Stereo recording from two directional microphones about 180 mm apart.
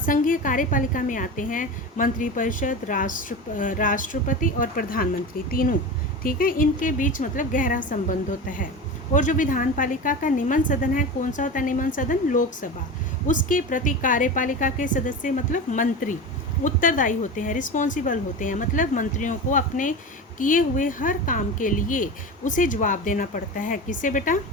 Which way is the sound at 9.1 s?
45° left (ahead or behind).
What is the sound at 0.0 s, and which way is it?
A woman's voice, 50° left (ahead or behind).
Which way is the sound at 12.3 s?
45° left (ahead or behind).